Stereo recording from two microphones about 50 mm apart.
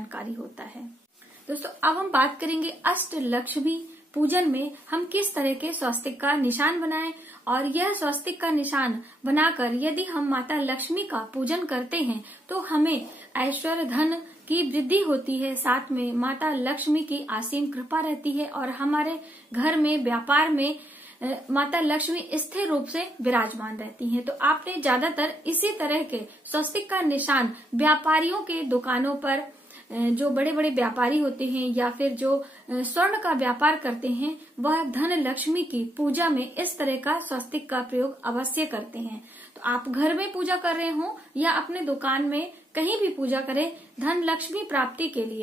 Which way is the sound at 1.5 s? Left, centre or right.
Right.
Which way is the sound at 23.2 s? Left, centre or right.
Right.